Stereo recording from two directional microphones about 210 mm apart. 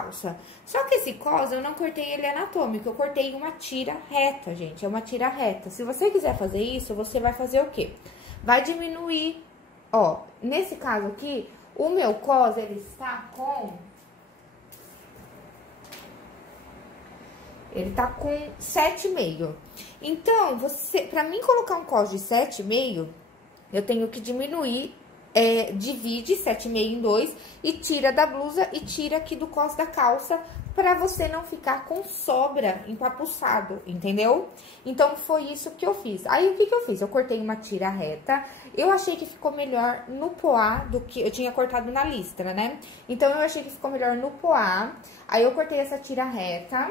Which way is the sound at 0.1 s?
30° left (ahead or behind).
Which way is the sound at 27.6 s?
10° left (ahead or behind).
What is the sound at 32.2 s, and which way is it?
A woman's voice, 30° left (ahead or behind).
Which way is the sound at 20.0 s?
30° left (ahead or behind).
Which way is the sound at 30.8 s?
15° left (ahead or behind).